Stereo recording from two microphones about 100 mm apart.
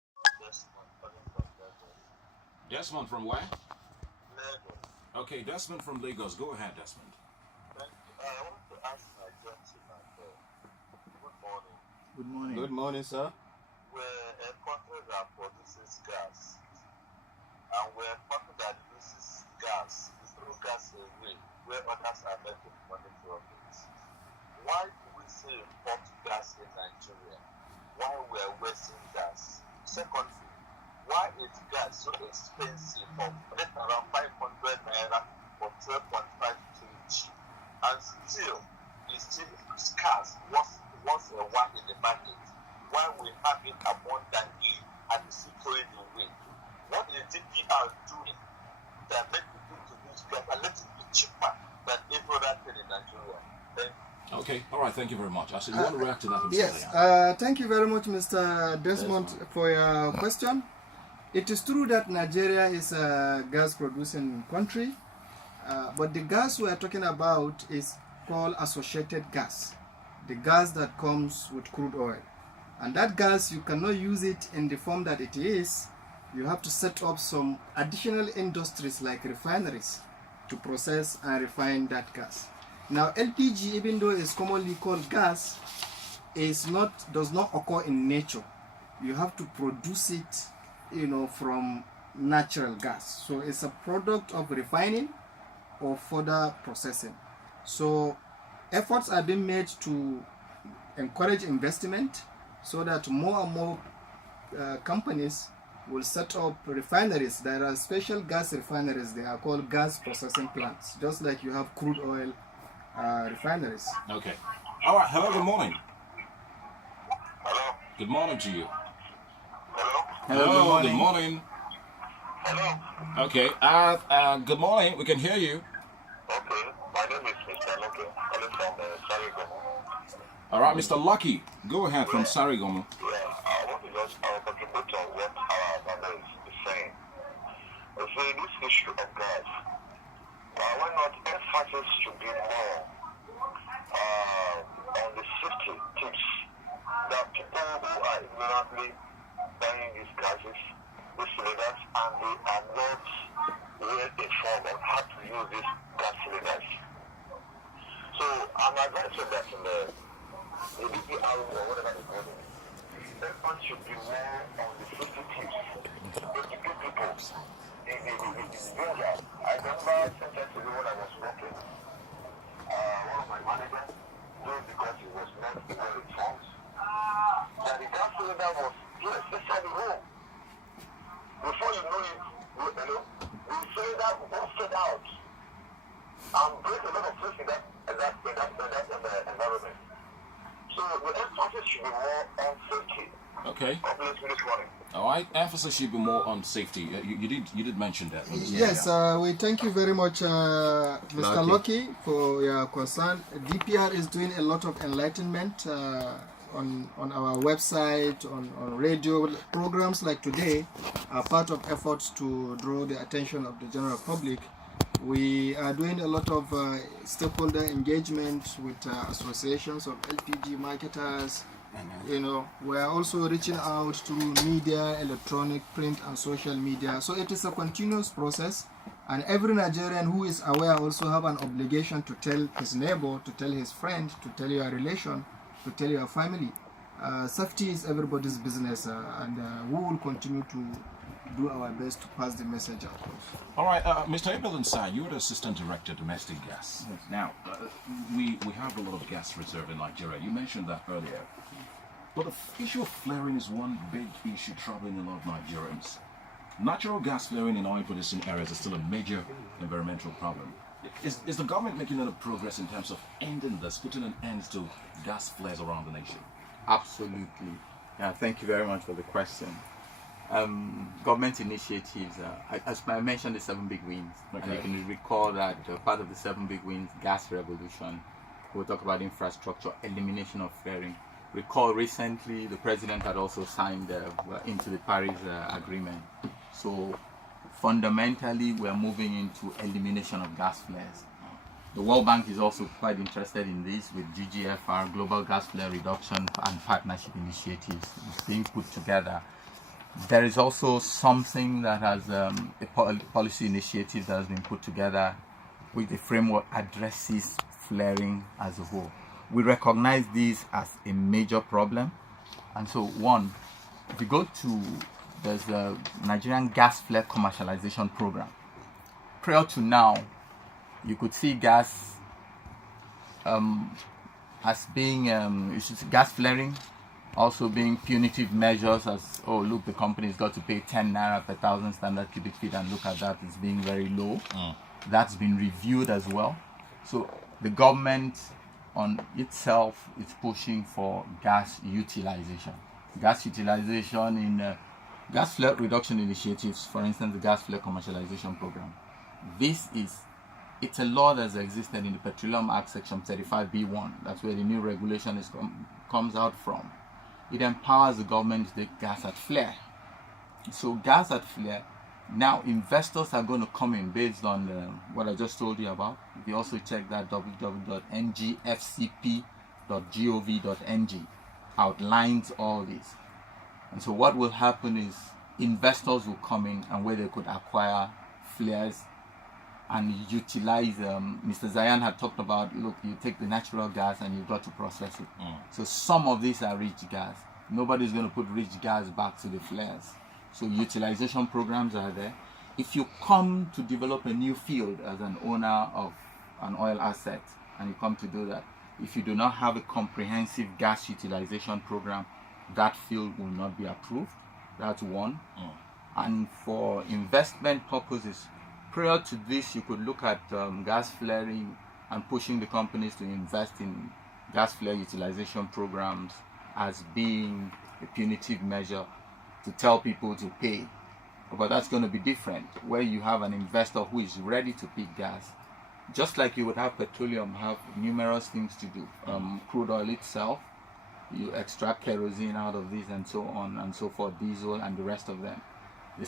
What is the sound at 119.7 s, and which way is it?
Speech, 30° right (ahead or behind).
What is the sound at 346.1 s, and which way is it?
Speech, 65° right (ahead or behind).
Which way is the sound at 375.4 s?
55° right (ahead or behind).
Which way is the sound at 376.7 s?
40° right (ahead or behind).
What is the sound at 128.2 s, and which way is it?
Speech, 20° right (ahead or behind).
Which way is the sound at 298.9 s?
15° right (ahead or behind).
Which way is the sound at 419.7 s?
25° right (ahead or behind).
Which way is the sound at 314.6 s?
35° left (ahead or behind).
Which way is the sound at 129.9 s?
20° right (ahead or behind).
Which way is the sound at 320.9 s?
20° right (ahead or behind).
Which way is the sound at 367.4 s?
45° right (ahead or behind).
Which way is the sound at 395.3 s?
30° right (ahead or behind).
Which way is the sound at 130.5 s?
55° right (ahead or behind).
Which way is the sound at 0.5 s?
20° left (ahead or behind).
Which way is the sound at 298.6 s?
25° right (ahead or behind).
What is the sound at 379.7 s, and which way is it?
Speech, 40° right (ahead or behind).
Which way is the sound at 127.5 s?
25° right (ahead or behind).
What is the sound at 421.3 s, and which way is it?
Speech, 35° right (ahead or behind).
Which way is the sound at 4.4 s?
25° right (ahead or behind).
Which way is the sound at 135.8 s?
35° right (ahead or behind).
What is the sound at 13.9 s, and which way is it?
A man's voice, 30° right (ahead or behind).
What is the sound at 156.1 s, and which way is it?
Speech, 20° right (ahead or behind).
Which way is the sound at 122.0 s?
20° right (ahead or behind).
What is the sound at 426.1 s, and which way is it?
Speech, 40° right (ahead or behind).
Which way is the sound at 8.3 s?
20° right (ahead or behind).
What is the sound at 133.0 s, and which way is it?
Speech, 15° right (ahead or behind).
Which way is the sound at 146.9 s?
30° right (ahead or behind).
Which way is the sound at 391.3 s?
55° right (ahead or behind).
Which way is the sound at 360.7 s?
45° right (ahead or behind).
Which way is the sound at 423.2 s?
40° right (ahead or behind).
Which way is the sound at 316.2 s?
10° right (ahead or behind).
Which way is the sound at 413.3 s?
20° right (ahead or behind).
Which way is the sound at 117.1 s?
30° right (ahead or behind).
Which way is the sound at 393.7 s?
55° right (ahead or behind).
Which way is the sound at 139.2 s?
30° right (ahead or behind).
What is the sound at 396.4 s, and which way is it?
Speech, 15° right (ahead or behind).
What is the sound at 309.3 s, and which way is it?
Speech, 10° right (ahead or behind).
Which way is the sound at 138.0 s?
25° right (ahead or behind).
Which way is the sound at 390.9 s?
40° right (ahead or behind).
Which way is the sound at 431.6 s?
45° right (ahead or behind).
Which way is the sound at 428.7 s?
35° right (ahead or behind).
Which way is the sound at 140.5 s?
25° right (ahead or behind).